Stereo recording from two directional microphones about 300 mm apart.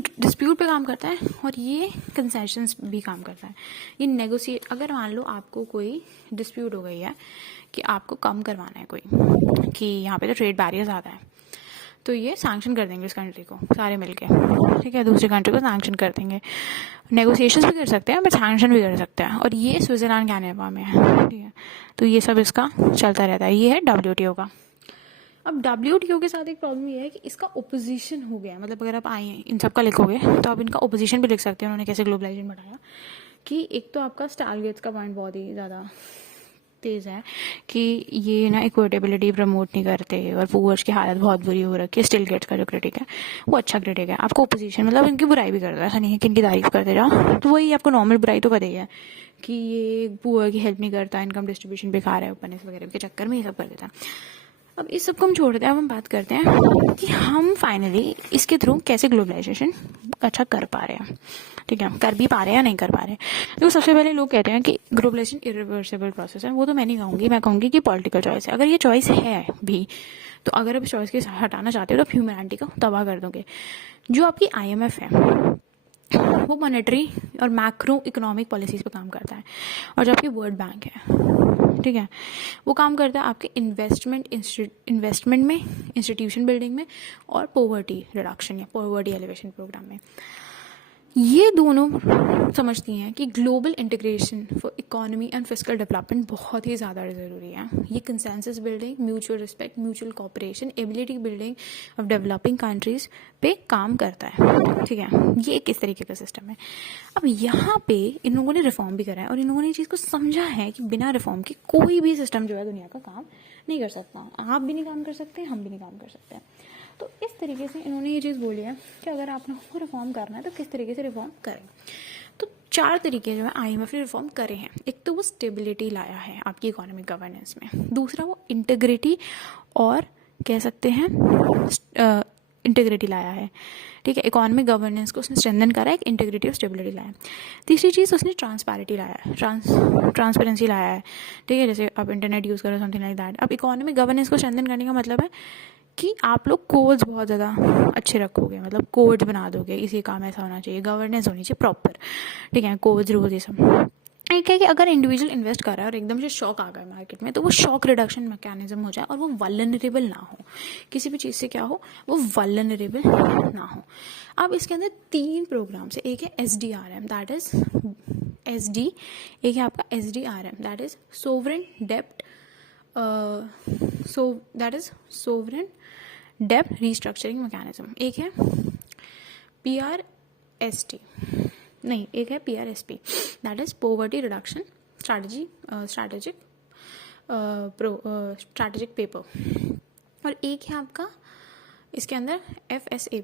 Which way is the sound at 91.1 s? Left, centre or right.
Right.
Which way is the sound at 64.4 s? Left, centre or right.
Right.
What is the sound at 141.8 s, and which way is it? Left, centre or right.
A woman's voice, right.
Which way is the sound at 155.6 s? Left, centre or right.
Right.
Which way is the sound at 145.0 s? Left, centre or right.
Right.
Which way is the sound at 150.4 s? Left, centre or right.
Right.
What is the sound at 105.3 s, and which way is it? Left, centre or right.
A woman's voice, right.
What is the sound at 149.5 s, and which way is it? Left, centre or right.
Speech, right.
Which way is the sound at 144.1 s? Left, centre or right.
Right.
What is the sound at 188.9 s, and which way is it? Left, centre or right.
A woman's voice, right.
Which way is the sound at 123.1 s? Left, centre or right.
Right.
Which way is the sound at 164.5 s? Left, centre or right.
Right.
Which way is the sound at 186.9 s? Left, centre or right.
Right.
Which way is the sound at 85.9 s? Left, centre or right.
Right.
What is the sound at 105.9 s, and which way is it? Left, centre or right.
A woman's voice, right.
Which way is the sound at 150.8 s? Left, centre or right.
Right.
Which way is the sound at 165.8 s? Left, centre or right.
Right.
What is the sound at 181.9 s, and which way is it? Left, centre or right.
A woman's voice, right.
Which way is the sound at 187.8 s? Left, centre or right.
Right.